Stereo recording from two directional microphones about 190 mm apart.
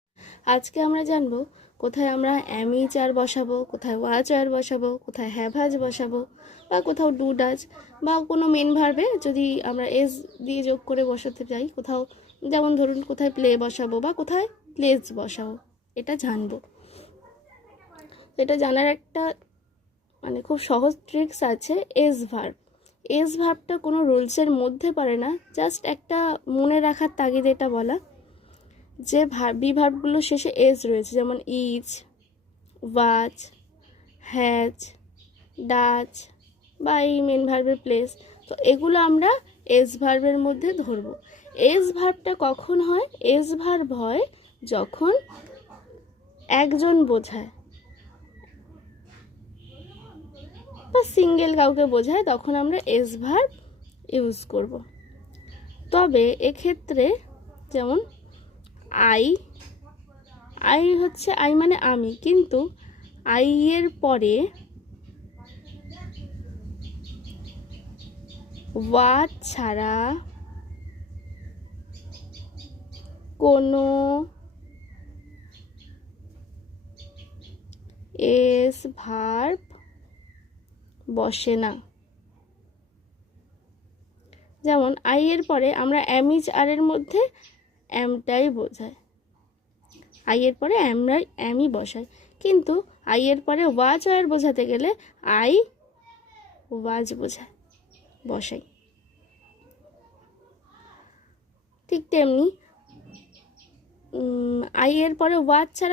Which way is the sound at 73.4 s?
30° left (ahead or behind).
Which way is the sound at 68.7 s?
35° left (ahead or behind).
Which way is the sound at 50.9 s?
35° left (ahead or behind).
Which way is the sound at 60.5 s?
35° left (ahead or behind).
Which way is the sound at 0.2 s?
35° left (ahead or behind).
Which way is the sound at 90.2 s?
40° left (ahead or behind).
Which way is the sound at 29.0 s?
40° left (ahead or behind).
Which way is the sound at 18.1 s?
30° left (ahead or behind).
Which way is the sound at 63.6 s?
40° left (ahead or behind).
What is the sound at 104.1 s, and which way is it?
A woman's voice, 30° left (ahead or behind).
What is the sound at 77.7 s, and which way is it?
Speech, 35° left (ahead or behind).